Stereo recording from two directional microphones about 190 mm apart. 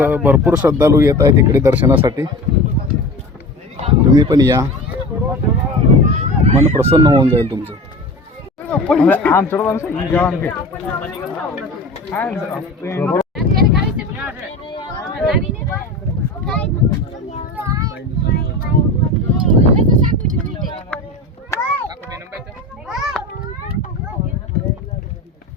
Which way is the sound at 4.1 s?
20° right (ahead or behind).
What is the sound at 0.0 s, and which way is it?
Speech, 10° right (ahead or behind).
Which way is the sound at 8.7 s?
5° left (ahead or behind).